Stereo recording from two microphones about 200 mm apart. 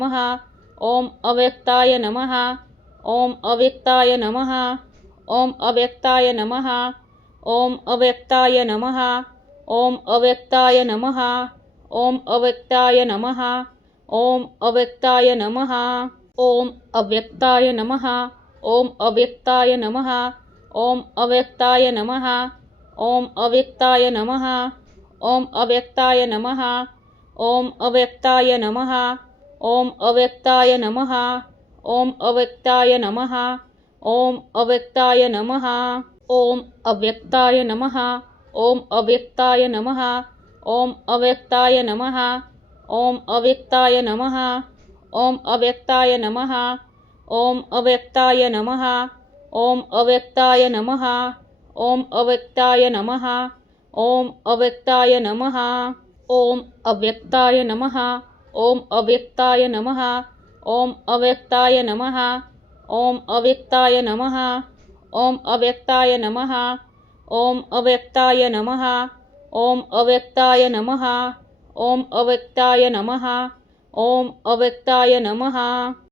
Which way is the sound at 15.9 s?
5° right (ahead or behind).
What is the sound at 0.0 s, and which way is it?
Speech, 15° right (ahead or behind).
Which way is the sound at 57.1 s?
15° right (ahead or behind).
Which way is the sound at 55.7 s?
5° right (ahead or behind).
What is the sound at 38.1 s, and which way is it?
Speech, 10° right (ahead or behind).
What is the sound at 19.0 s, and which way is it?
Speech, 15° right (ahead or behind).